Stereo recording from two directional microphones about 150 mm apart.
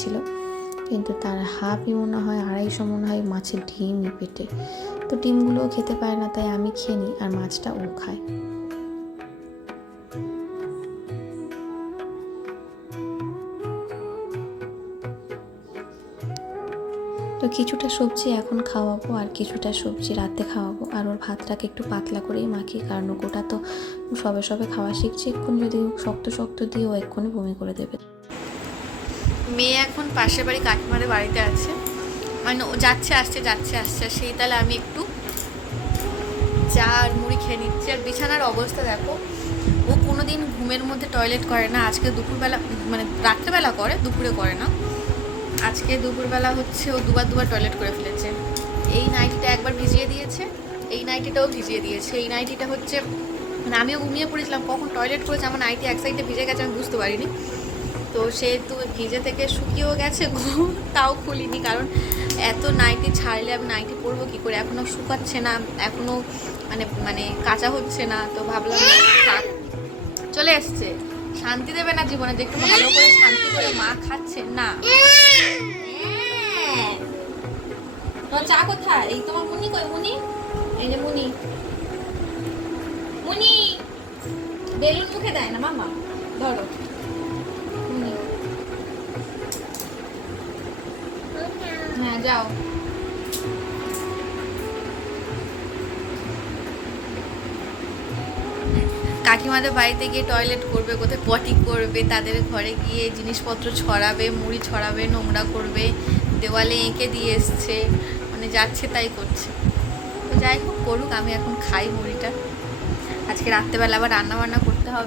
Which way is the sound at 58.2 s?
Centre (ahead or behind).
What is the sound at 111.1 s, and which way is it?
A woman's voice, 5° right (ahead or behind).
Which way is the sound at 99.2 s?
Centre (ahead or behind).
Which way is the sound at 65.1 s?
5° right (ahead or behind).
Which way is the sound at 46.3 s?
Centre (ahead or behind).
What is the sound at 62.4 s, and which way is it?
A woman's voice, centre (ahead or behind).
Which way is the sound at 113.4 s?
5° right (ahead or behind).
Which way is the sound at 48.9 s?
10° left (ahead or behind).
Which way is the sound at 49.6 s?
5° right (ahead or behind).